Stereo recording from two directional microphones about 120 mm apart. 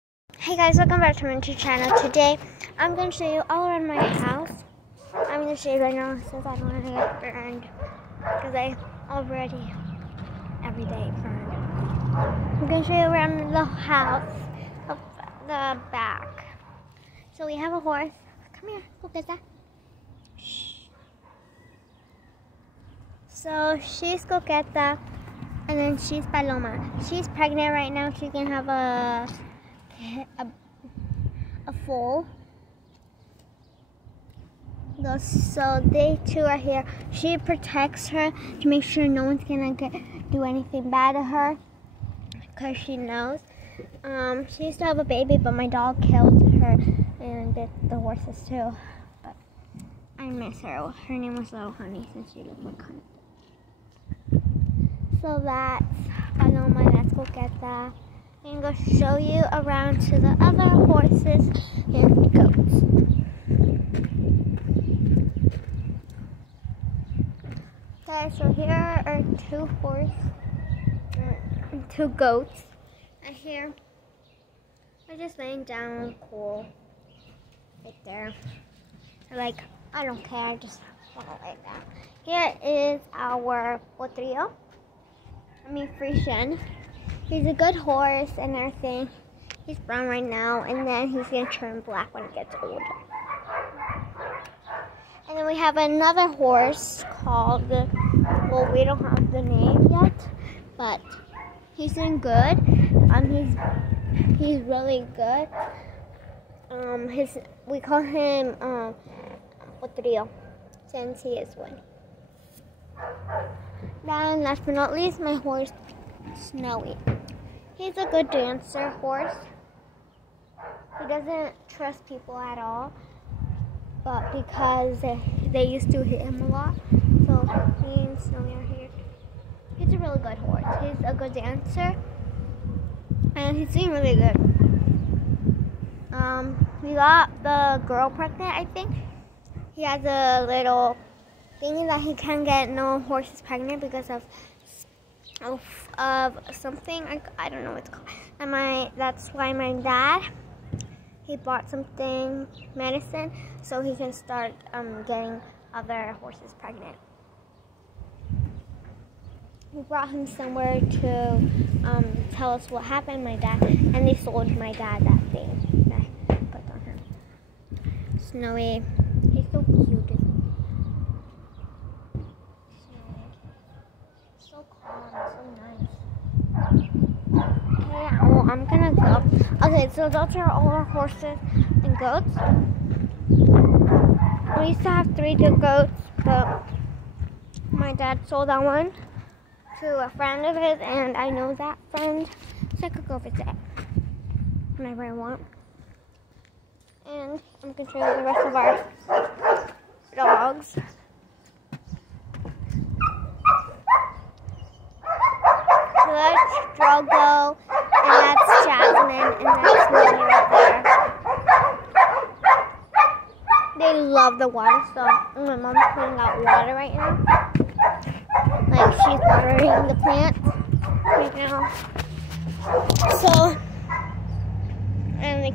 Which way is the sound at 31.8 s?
15° right (ahead or behind).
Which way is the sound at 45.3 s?
30° right (ahead or behind).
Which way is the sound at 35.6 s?
15° right (ahead or behind).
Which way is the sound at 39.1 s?
15° right (ahead or behind).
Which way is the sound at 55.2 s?
30° right (ahead or behind).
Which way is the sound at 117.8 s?
Centre (ahead or behind).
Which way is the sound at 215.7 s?
Centre (ahead or behind).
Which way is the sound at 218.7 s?
10° right (ahead or behind).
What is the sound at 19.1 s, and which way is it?
Speech, 35° right (ahead or behind).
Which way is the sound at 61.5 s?
45° right (ahead or behind).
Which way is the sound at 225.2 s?
5° left (ahead or behind).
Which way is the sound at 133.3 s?
10° right (ahead or behind).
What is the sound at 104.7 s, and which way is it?
A woman's voice, 50° right (ahead or behind).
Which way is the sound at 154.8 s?
30° right (ahead or behind).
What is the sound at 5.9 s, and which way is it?
A woman's voice, 10° left (ahead or behind).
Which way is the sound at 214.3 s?
Centre (ahead or behind).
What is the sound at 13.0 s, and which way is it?
A woman's voice, 15° right (ahead or behind).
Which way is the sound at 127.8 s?
25° left (ahead or behind).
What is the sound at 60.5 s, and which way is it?
Speech, 40° right (ahead or behind).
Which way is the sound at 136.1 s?
25° right (ahead or behind).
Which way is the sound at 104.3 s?
30° right (ahead or behind).